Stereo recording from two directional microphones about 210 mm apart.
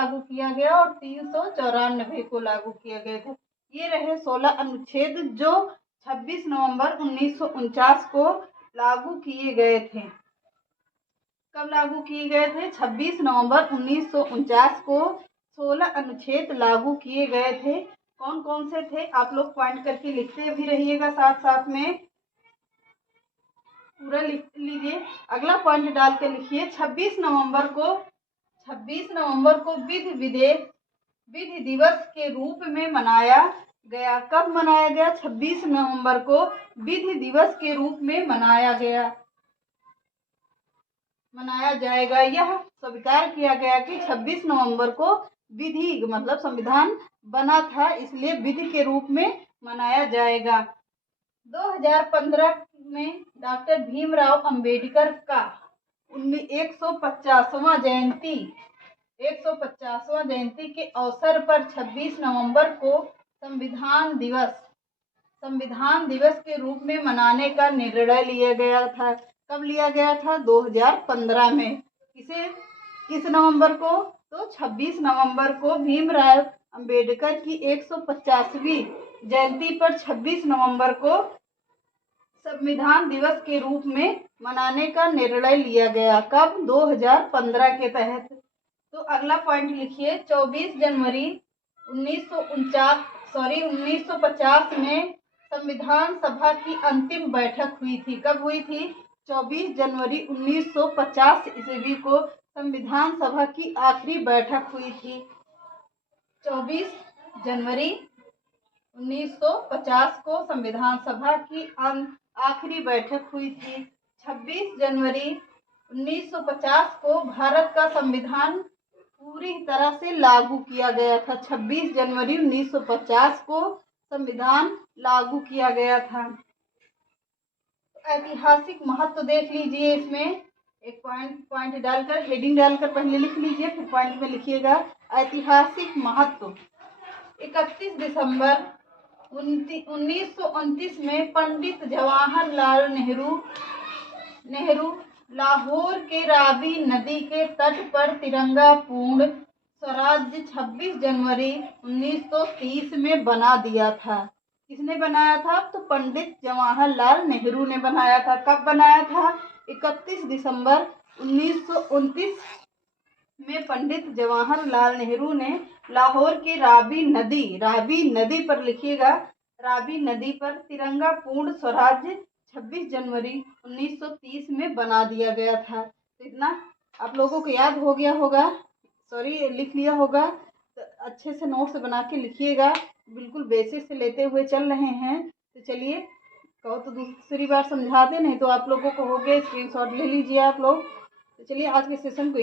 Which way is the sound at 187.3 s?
15° right (ahead or behind).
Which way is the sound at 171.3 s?
5° right (ahead or behind).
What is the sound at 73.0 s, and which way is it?
Speech, 15° right (ahead or behind).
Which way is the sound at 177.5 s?
15° right (ahead or behind).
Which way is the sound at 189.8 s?
20° right (ahead or behind).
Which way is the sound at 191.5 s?
20° right (ahead or behind).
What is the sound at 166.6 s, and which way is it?
Speech, 10° right (ahead or behind).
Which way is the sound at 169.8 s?
10° right (ahead or behind).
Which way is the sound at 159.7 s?
15° right (ahead or behind).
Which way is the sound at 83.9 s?
10° right (ahead or behind).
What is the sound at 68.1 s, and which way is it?
Speech, 10° right (ahead or behind).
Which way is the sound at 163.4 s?
10° right (ahead or behind).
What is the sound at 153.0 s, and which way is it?
Speech, 10° right (ahead or behind).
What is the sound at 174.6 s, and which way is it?
Speech, 10° right (ahead or behind).